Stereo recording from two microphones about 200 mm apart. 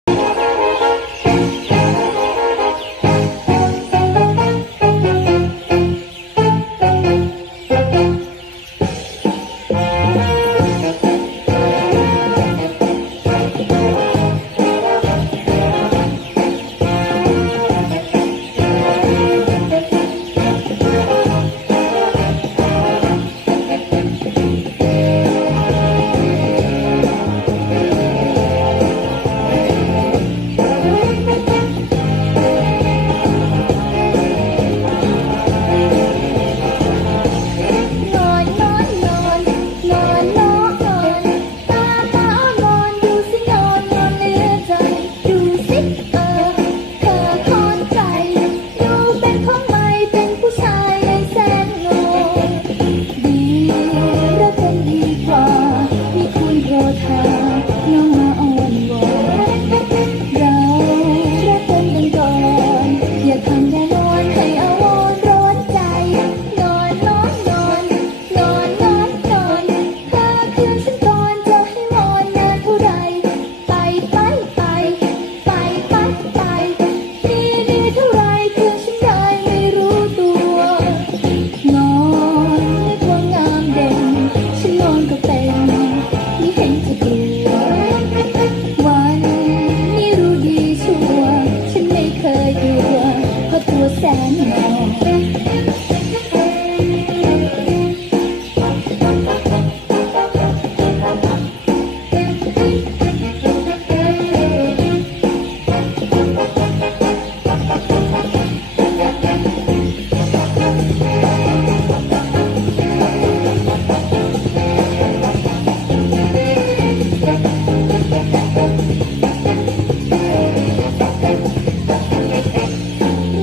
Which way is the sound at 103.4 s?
45° right (ahead or behind).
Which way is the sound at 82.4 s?
40° right (ahead or behind).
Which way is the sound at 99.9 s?
40° right (ahead or behind).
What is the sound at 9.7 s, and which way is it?
Music, 45° right (ahead or behind).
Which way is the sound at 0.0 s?
45° right (ahead or behind).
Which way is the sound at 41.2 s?
45° right (ahead or behind).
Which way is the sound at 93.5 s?
45° right (ahead or behind).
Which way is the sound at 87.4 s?
40° right (ahead or behind).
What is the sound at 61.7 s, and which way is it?
Music, 45° right (ahead or behind).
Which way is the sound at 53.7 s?
40° right (ahead or behind).